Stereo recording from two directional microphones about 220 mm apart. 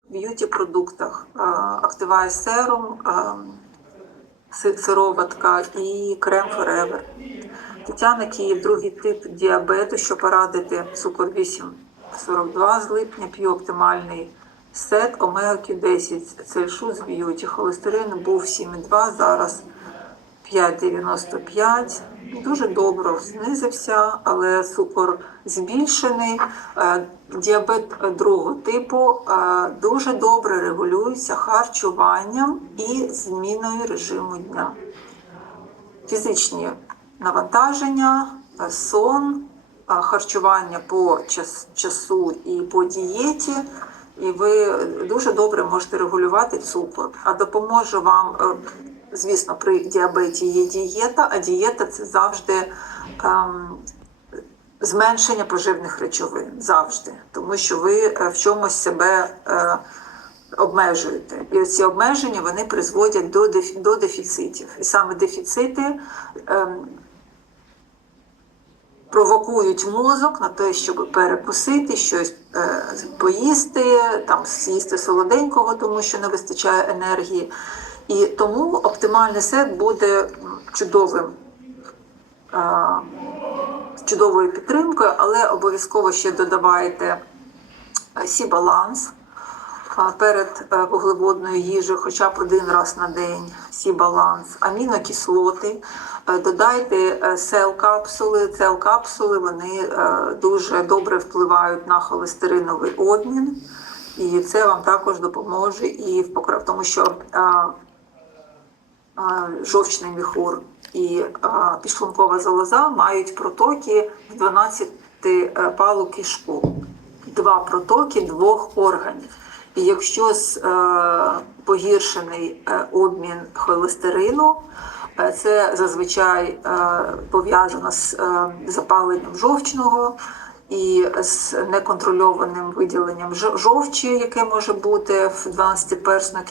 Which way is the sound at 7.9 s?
15° right (ahead or behind).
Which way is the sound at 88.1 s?
15° right (ahead or behind).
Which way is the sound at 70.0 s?
15° right (ahead or behind).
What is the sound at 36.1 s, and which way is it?
Speech, 15° right (ahead or behind).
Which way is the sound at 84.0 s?
15° right (ahead or behind).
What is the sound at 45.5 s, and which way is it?
Speech, 15° right (ahead or behind).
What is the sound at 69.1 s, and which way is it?
A man's voice, 15° right (ahead or behind).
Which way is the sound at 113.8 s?
15° right (ahead or behind).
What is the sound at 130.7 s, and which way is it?
A woman's voice, 15° right (ahead or behind).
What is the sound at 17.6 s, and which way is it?
Speech, 15° right (ahead or behind).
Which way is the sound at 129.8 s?
30° right (ahead or behind).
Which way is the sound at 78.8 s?
15° right (ahead or behind).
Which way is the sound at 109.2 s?
15° right (ahead or behind).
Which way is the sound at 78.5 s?
30° right (ahead or behind).